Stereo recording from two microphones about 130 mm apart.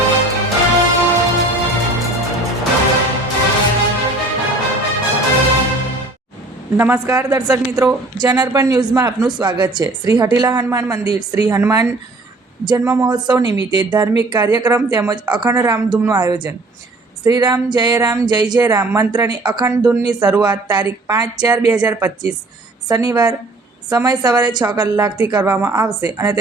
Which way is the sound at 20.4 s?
30° right (ahead or behind).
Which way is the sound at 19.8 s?
20° right (ahead or behind).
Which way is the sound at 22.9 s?
30° right (ahead or behind).